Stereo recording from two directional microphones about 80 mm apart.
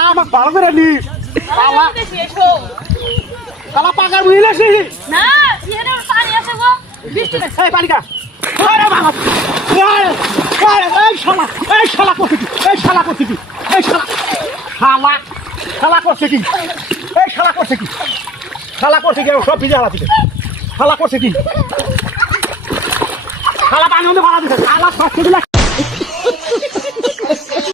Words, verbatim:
আমার ভালো করে নিস কালা কালা পাকার বুঝিলেছি না এখানে পানি আছে গো বৃষ্টি না এই পানি কা আরে বাবা আরে এই শালা এই শালা করছিস এই শালা করছিস এই শালা শালা শালা করছিস কি এই শালা করছিস কি শালা করছিস কি সব ভিজে হালাছিস শালা করছিস কি শালা পানি মধ্যে ভাড়া দিছে শালা সব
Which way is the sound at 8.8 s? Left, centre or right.
Centre.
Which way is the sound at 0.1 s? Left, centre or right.
Right.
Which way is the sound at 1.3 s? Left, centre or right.
Right.